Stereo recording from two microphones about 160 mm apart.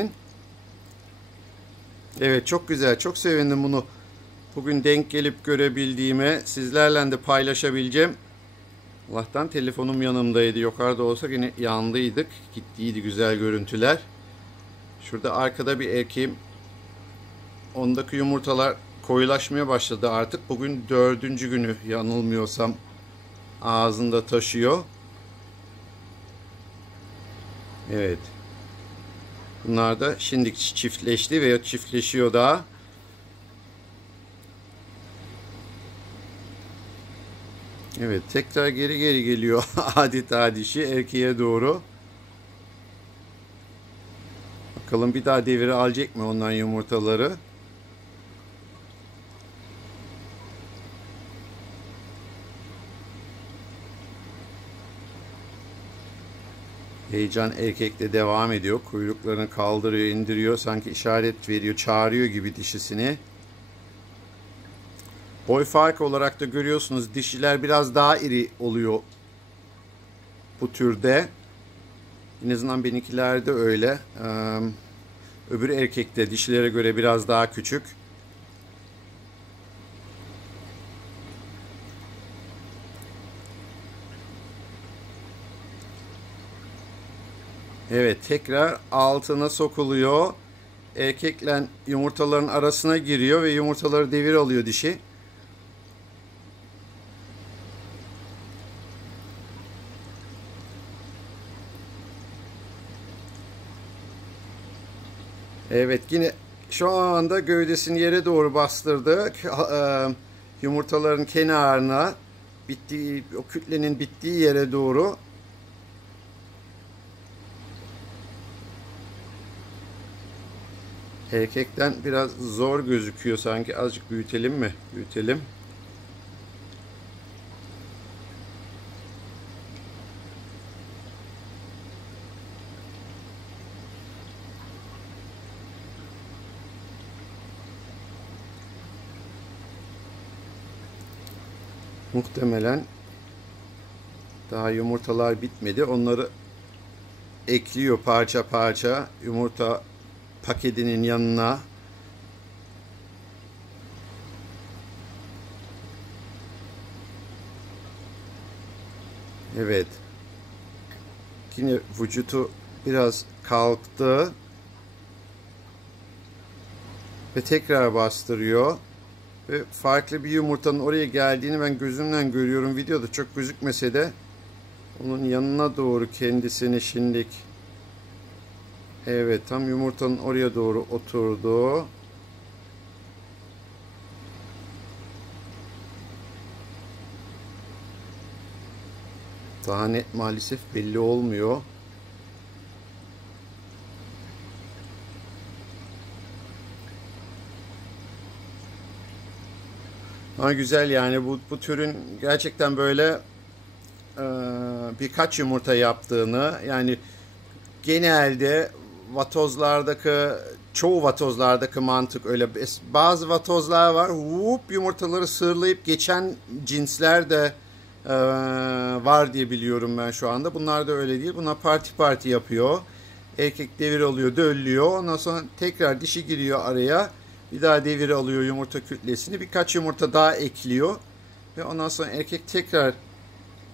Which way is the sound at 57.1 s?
15° right (ahead or behind).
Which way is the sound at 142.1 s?
20° right (ahead or behind).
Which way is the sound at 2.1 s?
15° right (ahead or behind).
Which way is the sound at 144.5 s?
20° right (ahead or behind).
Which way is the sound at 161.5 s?
15° right (ahead or behind).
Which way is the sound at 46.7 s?
15° right (ahead or behind).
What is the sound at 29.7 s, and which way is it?
Speech, 5° right (ahead or behind).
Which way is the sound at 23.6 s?
10° right (ahead or behind).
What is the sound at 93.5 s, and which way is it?
Speech, 20° right (ahead or behind).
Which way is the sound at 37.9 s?
15° right (ahead or behind).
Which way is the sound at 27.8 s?
5° right (ahead or behind).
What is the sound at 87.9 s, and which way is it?
Speech, 15° right (ahead or behind).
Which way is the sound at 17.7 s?
Centre (ahead or behind).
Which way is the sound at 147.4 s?
20° right (ahead or behind).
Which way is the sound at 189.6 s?
20° right (ahead or behind).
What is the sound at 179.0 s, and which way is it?
Speech, 15° right (ahead or behind).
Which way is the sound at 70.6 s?
15° right (ahead or behind).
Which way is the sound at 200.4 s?
20° right (ahead or behind).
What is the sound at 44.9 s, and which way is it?
Speech, 15° right (ahead or behind).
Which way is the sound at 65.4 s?
15° right (ahead or behind).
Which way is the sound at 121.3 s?
15° right (ahead or behind).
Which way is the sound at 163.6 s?
15° right (ahead or behind).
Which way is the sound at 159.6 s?
15° right (ahead or behind).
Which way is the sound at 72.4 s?
15° right (ahead or behind).